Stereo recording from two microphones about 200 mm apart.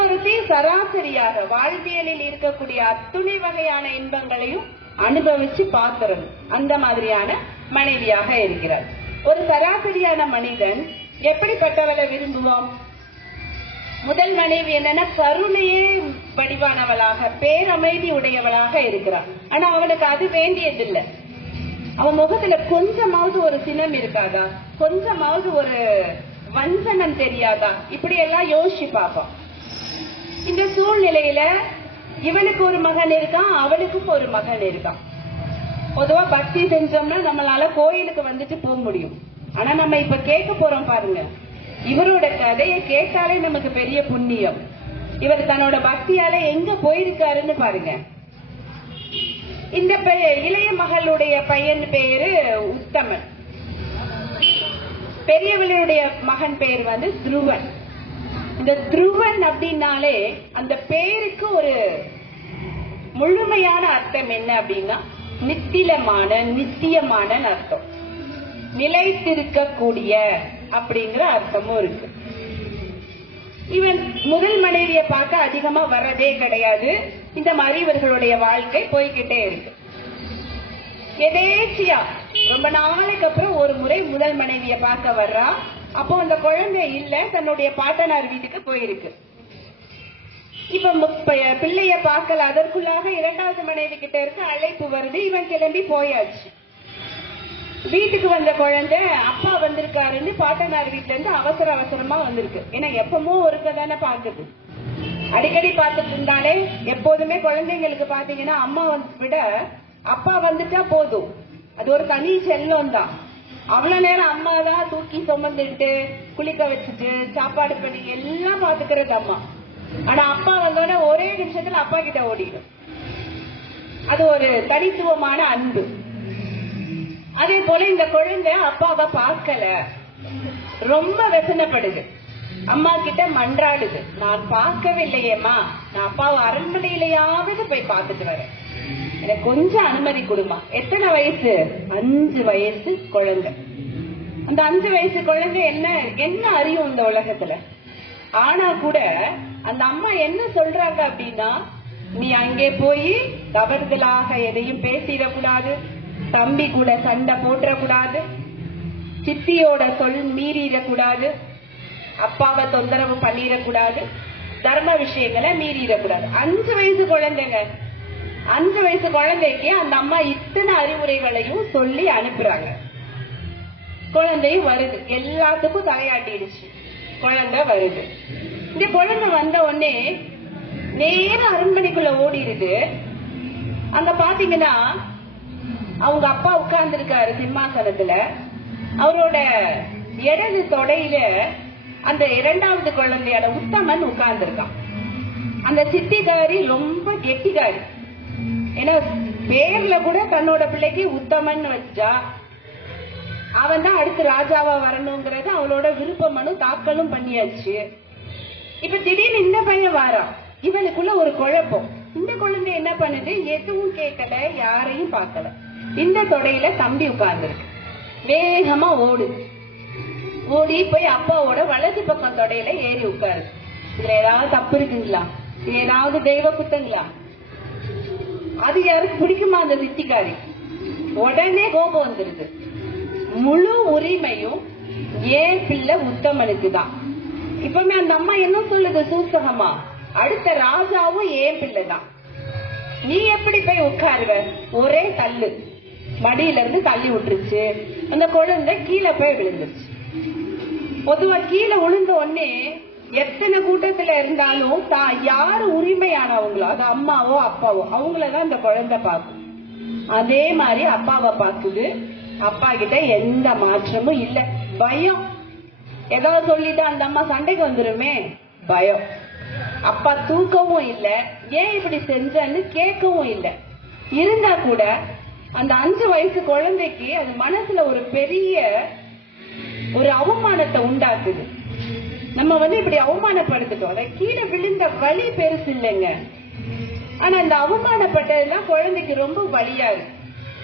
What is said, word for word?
சராசரியாக வாழ்வியலில் இருக்கக்கூடிய அத்துணை வகையான இன்பங்களையும் அனுபவிச்சு பார்க்கிறது. அந்த மாதிரியான மனைவியாக இருக்கிறார். ஒரு சராசரியான மனிதன் எப்படிப்பட்டவளை விரும்புவோம்? முதல் மனைவி என்னன்னா கருணையே வடிவானவளாக, பேரமைதி உடையவளாக இருக்கிறான். ஆனா அவனுக்கு அது வேண்டியதில்லை. அவன் முகத்துல கொஞ்சமாவது ஒரு சினம் இருக்காதா? கொஞ்சமாவது ஒரு வஞ்சனம் தெரியாதா? இப்படி எல்லாம் யோசிச்சு பார்ப்போம். இந்த சூழ்நிலையில இவனுக்கு ஒரு மகன் இருக்கான், அவளுக்கும் ஒரு மகன் இருக்கான். பொதுவா பக்தி செஞ்சோம்னா நம்மளால கோயிலுக்கு வந்துட்டு போக முடியும். ஆனா நம்ம இப்ப கேட்க போறோம் பாருங்க, இவரோட கதையை கேட்டாலே நமக்கு பெரிய புண்ணியம். இவர் தன்னோட பக்தியால எங்க போயிருக்காருன்னு பாருங்க. இந்த இளைய மகளுடைய பையன் பேரு உத்தமன், பெரியவளுடைய மகன் பேர் வந்து துருவன். இந்த துருவன் அப்படின்னாலே அந்த பேருக்கு ஒரு முழுமையான அர்த்தம் என்ன அப்படின்னா நித்திலமான, நித்தியமான அர்த்தம், நிலைத்திருக்கக்கூடிய அப்படிங்கிற அர்த்தமும் இருக்கு. இவன் முதல் மனைவியை பார்க்க அதிகமா வர்றதே கிடையாது. இந்த மாதிரி இவர்களுடைய வாழ்க்கை போய்கிட்டே இருக்கு. எதேச்சியா ரொம்ப நாளைக்கு அப்புறம் ஒரு முறை முதல் மனைவியை பார்க்க வர்றா. அப்போ அந்த குழந்தை இல்ல, தன்னுடைய பாட்டனார் வீட்டுக்கு போயிருக்கு. இப்ப பிள்ளைய பார்க்கல. அதற்குள்ளாக இரண்டாவது மனைவி கிட்ட இருக்க அழைப்பு வருது. இவன் கிளம்பி போயாச்சு. வீட்டுக்கு வந்த குழந்தை அப்பா வந்திருக்காருன்னு பாட்டனார் வீட்டுல இருந்து அவசர அவசரமா வந்திருக்கு. ஏன்னா எப்பமோ ஒருக்கதானே பாக்குது, அடிக்கடி பார்த்துட்டு இருந்தாலே. எப்போதுமே குழந்தைங்களுக்கு பாத்தீங்கன்னா அம்மா விட அப்பா வந்துட்டா போதும், அது ஒரு தனி செல்லம் தான். அவ்வளவு நேரம் அம்மா தான் தூக்கி சுமந்துட்டு குளிக்க வச்சுட்டு சாப்பாடு பண்ணி எல்லாம் பாத்துக்கிறது அம்மா. ஆனா அப்பா வந்தோட ஒரே நிமிஷத்துல அப்பா கிட்ட ஓடிடும். அது ஒரு தனித்துவமான அன்பு. அதே போல இந்த குழந்தை அப்பாவை பார்க்கல, ரொம்ப வெசனப்படுது. அம்மா கிட்ட மன்றாடுது, நான் பார்க்கவில்லையேம்மா, நான் அப்பாவை அரண்மனையிலேயாவது போய் பார்த்துட்டு வரேன், எனக்கு கொஞ்சம் அனுமதி கொடுமா. எத்தனை வயசு? அஞ்சு வயசு குழந்தை. அந்த அஞ்சு வயசு குழந்தை என்ன என்ன அறியும் இந்த உலகத்துல? ஆனா கூட அந்த அம்மா என்ன சொல்றாங்க அப்படின்னா, நீ அங்கே போய் தவறுதலாக எதையும் பேசிடக்கூடாது, தம்பி கூட சண்டை போட்டுறக்கூடாது, சித்தியோட சொல் மீறிடக்கூடாது, அப்பாவை தொந்தரவு பண்ணிடக்கூடாது, தர்ம விஷயங்களை மீறிடக்கூடாது. அஞ்சு வயசு குழந்தைங்க. அஞ்சு வயசு குழந்தைக்கு அந்த அம்மா இத்தனை அறிவுரைகளையும் சொல்லி அனுப்புறாங்க. குழந்தையும் வருது, எல்லாத்துக்கும் தலையாட்டிடுச்சு. குழந்தை வருது. இந்த குழந்தை வந்த உடனே நேர அரண்மனைக்குள்ள ஓடிடுது. அங்க பாத்தீங்கன்னா அவங்க அப்பா உட்கார்ந்து இருக்காரு சிம்மாசனத்துல. அவரோட இடது தொடையில அந்த இரண்டாவது குழந்தையோட உத்தமன் உட்கார்ந்து இருக்கான். அந்த சித்திகாரி ரொம்ப கெட்டிகாரி. ஏன்னா பேர்ல கூட தன்னோட பிள்ளைக்கு உத்தமன் வச்சா, அவன் தான் அடுத்து ராஜாவா வரணுங்கிறது அவளோட விருப்ப மனு தாக்கலும் பண்ணியாச்சு. இப்ப திடீர்னு இந்த பையன் வாரான். இவனுக்குள்ள ஒரு குழப்பம். இந்த குழந்தை என்ன பண்ணுது? எதுவும் கேட்கல, யாரையும் பார்க்கல. இந்த தொடையில தம்பி உட்கார்ந்து இருக்கு. வேகமா ஓடு ஓடி போய் அப்பாவோட வலது பக்கம் தொடையில ஏறி உட்காரு. இதுல ஏதாவது தப்பு இருக்குங்களா? இது ஏதாவது தெய்வ குத்தங்களா? அது யாருக்கு பிடிக்குமா? அந்த சித்திகாரி உடனே கோபம் வந்துருது. முழு உரிமையும் ஏன் பிள்ளை உத்தமனுக்கு தான். இப்பவுமே அந்த அம்மா என்ன சொல்லுது சூசகமா, அடுத்த ராஜாவும் ஏன் பிள்ளை தான், நீ எப்படி போய் உட்காருவ? ஒரே தள்ளு, மடியில இருந்து தள்ளி விட்டுருச்சு. அந்த குழந்தை கீழே போய் விழுந்துருச்சு. பொதுவா கீழே விழுந்த உடனே எத்தனை கூட்டத்துல இருந்தாலும் தான் யாரு உரிமையானவங்களோ, அது அம்மாவோ அப்பாவோ, அவங்களதான் அந்த குழந்தை பார்க்கும். அதே மாதிரி அப்பாவை பார்க்குது. அப்பா கிட்ட எந்த மாற்றமும் இல்ல. பயம். ஏதாவது சொல்லிட்டு அந்த அம்மா சண்டைக்கு வந்துருமே, பயம். அப்பா தூக்கவும் இல்ல, ஏன் இப்படி செஞ்சன்னு கேட்கவும் இல்ல. இருந்தா கூட அந்த அஞ்சு வயசு குழந்தைக்கு அது மனசுல ஒரு பெரிய ஒரு அவமானத்தை உண்டாக்குது. நம்ம வந்து இப்படி அவமானப்படுத்திட்டோம். அதை கீழே விழுந்த வலி பெருசு இல்லைங்க, ஆனா அந்த அவமானப்பட்டதுதான் குழந்தைக்கு ரொம்ப வலியா இருக்கு.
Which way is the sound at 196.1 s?
30° right (ahead or behind).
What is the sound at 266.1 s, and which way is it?
A woman's voice, 30° right (ahead or behind).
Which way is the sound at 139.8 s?
30° right (ahead or behind).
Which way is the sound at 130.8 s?
30° right (ahead or behind).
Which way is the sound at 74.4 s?
30° right (ahead or behind).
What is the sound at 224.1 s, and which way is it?
A woman's voice, 30° right (ahead or behind).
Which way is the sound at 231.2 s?
30° right (ahead or behind).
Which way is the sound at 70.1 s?
30° right (ahead or behind).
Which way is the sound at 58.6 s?
30° right (ahead or behind).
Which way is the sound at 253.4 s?
30° right (ahead or behind).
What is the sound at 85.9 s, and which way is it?
A woman's voice, 30° right (ahead or behind).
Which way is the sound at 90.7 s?
30° right (ahead or behind).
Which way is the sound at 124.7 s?
30° right (ahead or behind).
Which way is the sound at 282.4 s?
30° right (ahead or behind).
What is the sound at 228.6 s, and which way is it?
A woman's voice, 30° right (ahead or behind).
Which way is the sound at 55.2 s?
35° right (ahead or behind).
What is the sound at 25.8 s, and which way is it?
A woman's voice, 30° right (ahead or behind).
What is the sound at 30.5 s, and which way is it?
A woman's voice, 30° right (ahead or behind).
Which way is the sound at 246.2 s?
30° right (ahead or behind).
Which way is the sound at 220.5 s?
30° right (ahead or behind).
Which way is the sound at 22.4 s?
30° right (ahead or behind).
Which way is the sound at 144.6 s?
30° right (ahead or behind).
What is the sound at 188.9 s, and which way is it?
A woman's voice, 30° right (ahead or behind).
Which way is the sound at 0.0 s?
30° right (ahead or behind).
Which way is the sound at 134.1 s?
30° right (ahead or behind).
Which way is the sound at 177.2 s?
30° right (ahead or behind).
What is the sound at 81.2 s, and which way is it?
A woman's voice, 30° right (ahead or behind).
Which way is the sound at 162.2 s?
30° right (ahead or behind).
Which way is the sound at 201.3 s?
30° right (ahead or behind).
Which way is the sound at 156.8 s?
30° right (ahead or behind).